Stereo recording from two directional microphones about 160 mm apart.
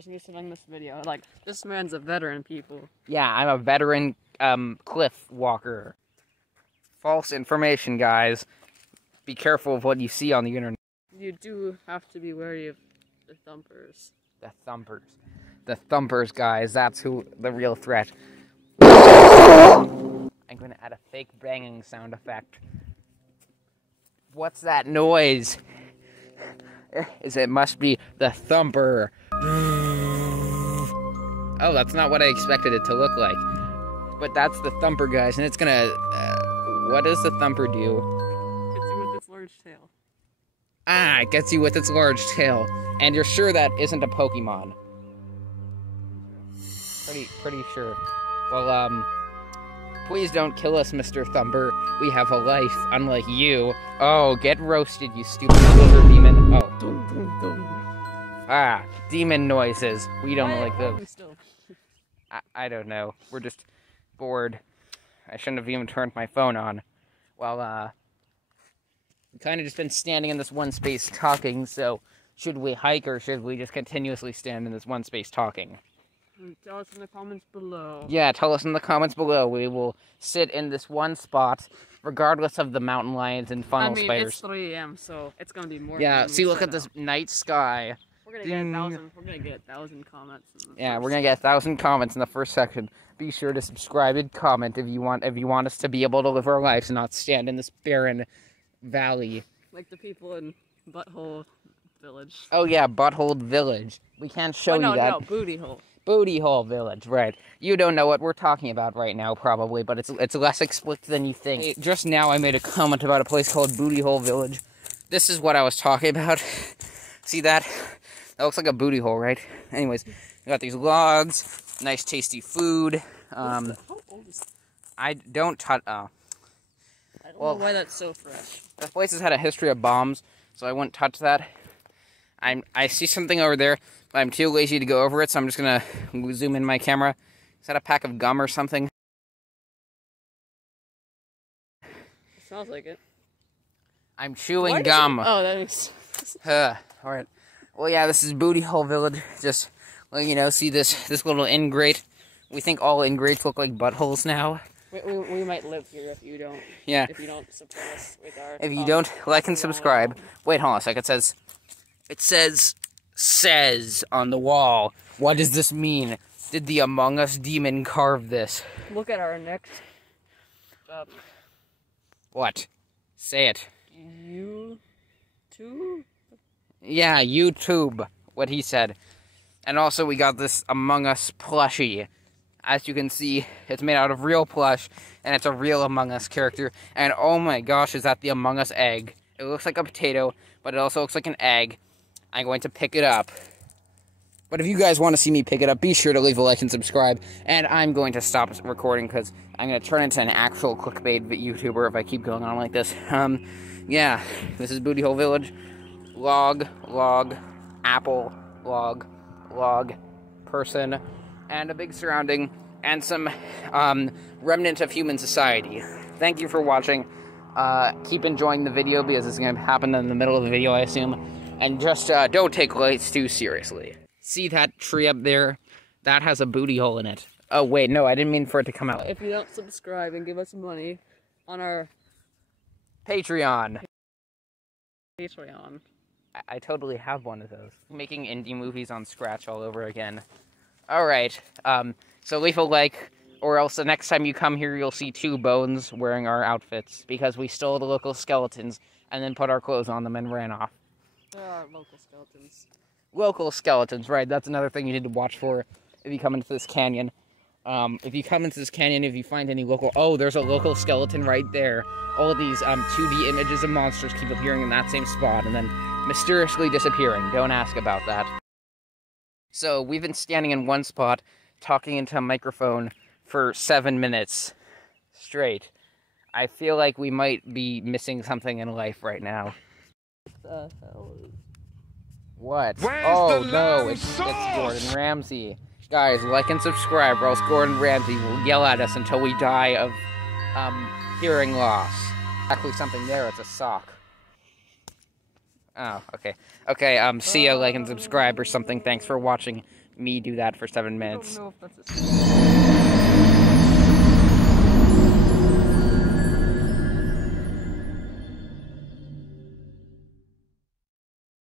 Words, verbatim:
needs to film this video. Like, this man's a veteran, people. Yeah, I'm a veteran um, cliff walker. False information, guys. Be careful of what you see on the internet. You do have to be wary of the thumpers. The thumpers. The thumpers, guys. That's who the real threat. I'm going to add a fake banging sound effect. What's that noise? Is it must be the thumper. Oh, that's not what I expected it to look like. But that's the thumper, guys, and it's gonna... Uh, what does the thumper do? Gets you with its large tail. Ah, it gets you with its large tail. And you're sure that isn't a Pokemon? Pretty, pretty sure. Well, um... please don't kill us, Mister Thumper. We have a life, unlike you. Oh, get roasted, you stupid silver demon. Oh. Dum, dum, dum. Ah, demon noises. We don't Why like those. I, I don't know. We're just bored. I shouldn't have even turned my phone on. Well, uh... we've kind of just been standing in this one space talking, so... should we hike, or should we just continuously stand in this one space talking? Tell us in the comments below. Yeah, tell us in the comments below. We will sit in this one spot, regardless of the mountain lions and funnel spiders. I mean, spiders. It's three A M, so it's gonna be more. Yeah, see, look at this night sky. We're gonna Ding. get a thousand. We're gonna get a thousand comments. In the yeah, we're gonna get a thousand comments in the first section. Be sure to subscribe and comment if you want. If you want us to be able to live our lives and not stand in this barren valley. Like the people in Butthole Village. Oh yeah, Butthole Village. We can't show oh, no, you that. No, no, Booty Hole. Booty Hole Village, right. You don't know what we're talking about right now, probably, but it's it's less explicit than you think. Hey, just now I made a comment about a place called Booty Hole Village. This is what I was talking about. See that? That looks like a booty hole, right? Anyways, we got these logs, nice tasty food. Um, How old is I don't touch... Oh. I don't well, know why that's so fresh. This place has had a history of bombs, so I wouldn't touch that. I'm, I see something over there, but I'm too lazy to go over it, so I'm just gonna zoom in my camera. Is that a pack of gum or something? It smells like it. I'm chewing Why gum. You... Oh, that is... uh, Alright. Well, yeah, this is Booty Hole Village. Just, well, you know, see this this little ingrate. We think all ingrates look like buttholes now. We, we, we might live here if you don't. Yeah. If you don't support us with our... If you don't like and subscribe. Wait, hold on a sec. It says... It says... Says on the wall. What does this mean? Did the Among Us demon carve this? Look at our next... Uh, What? Say it. YouTube? Yeah, YouTube. What he said. And also we got this Among Us plushie. As you can see, it's made out of real plush, and it's a real Among Us character. And oh my gosh, is that the Among Us egg? It looks like a potato, but it also looks like an egg. I'm going to pick it up. But if you guys want to see me pick it up, be sure to leave a like and subscribe. And I'm going to stop recording because I'm going to turn into an actual clickbait YouTuber if I keep going on like this. Um, yeah, this is Booty Hole Village. Log, log, apple, log, log, person, and a big surrounding, and some um, remnant of human society. Thank you for watching. Uh, keep enjoying the video because it's going to happen in the middle of the video, I assume. And just uh, don't take lights too seriously. See that tree up there? That has a booty hole in it. Oh, wait, no, I didn't mean for it to come out. If you don't subscribe and give us money on our Patreon. Patreon. I, I totally have one of those. Making indie movies on Scratch all over again. Alright, um, so leave a like, or else the next time you come here, you'll see two bones wearing our outfits, because we stole the local skeletons, and then put our clothes on them and ran off. There are local skeletons. Local skeletons, right, that's another thing you need to watch for if you come into this canyon. Um, if you come into this canyon, if you find any local... Oh, there's a local skeleton right there. All of these, um, two D images of monsters keep appearing in that same spot, and then mysteriously disappearing. Don't ask about that. So, we've been standing in one spot, talking into a microphone for seven minutes straight. I feel like we might be missing something in life right now. What the hell is... What? Where's oh, no, it's, it's Gordon Ramsay. Guys, like and subscribe, or else Gordon Ramsay will yell at us until we die of, um, hearing loss. Actually, something there, it's a sock. Oh, okay. Okay, um, see ya, like and subscribe or something. Thanks for watching me do that for seven minutes. I don't know if that's a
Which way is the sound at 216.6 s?
5° right (ahead or behind).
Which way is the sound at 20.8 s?
Centre (ahead or behind).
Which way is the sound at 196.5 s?
35° right (ahead or behind).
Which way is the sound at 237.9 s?
Centre (ahead or behind).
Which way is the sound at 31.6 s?
65° right (ahead or behind).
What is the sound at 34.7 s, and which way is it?
Speech, 50° right (ahead or behind).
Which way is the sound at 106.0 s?
40° right (ahead or behind).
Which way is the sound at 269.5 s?
Centre (ahead or behind).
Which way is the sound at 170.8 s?
10° left (ahead or behind).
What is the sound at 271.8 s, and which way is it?
Speech, 15° left (ahead or behind).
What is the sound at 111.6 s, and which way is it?
Speech, 35° right (ahead or behind).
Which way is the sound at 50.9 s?
60° right (ahead or behind).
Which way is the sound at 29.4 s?
55° right (ahead or behind).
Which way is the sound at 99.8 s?
20° left (ahead or behind).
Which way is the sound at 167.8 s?
Centre (ahead or behind).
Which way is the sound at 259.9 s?
40° right (ahead or behind).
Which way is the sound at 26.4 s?
15° right (ahead or behind).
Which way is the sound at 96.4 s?
20° right (ahead or behind).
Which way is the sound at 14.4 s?
5° right (ahead or behind).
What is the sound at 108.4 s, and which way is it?
Speech, 30° right (ahead or behind).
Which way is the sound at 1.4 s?
20° right (ahead or behind).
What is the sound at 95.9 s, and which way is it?
Speech, centre (ahead or behind).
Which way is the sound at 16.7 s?
20° left (ahead or behind).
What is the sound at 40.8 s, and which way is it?
Speech, 70° right (ahead or behind).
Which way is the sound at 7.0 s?
5° left (ahead or behind).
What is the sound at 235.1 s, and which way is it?
Speech, centre (ahead or behind).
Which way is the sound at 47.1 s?
40° right (ahead or behind).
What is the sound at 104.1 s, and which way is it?
Speech, 25° right (ahead or behind).